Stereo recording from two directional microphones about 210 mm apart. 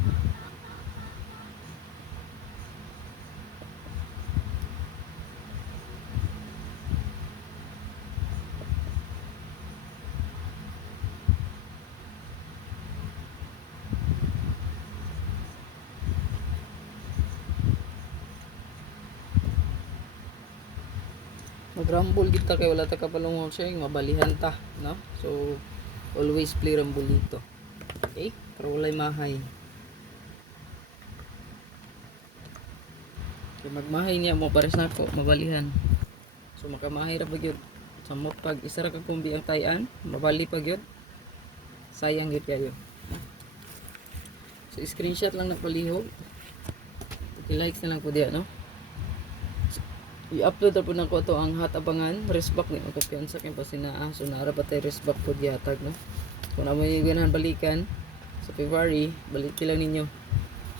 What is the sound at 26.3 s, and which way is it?
Speech, 20° left (ahead or behind).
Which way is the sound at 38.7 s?
25° left (ahead or behind).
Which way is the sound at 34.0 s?
25° left (ahead or behind).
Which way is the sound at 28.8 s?
20° left (ahead or behind).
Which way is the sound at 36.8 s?
30° left (ahead or behind).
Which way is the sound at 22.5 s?
20° left (ahead or behind).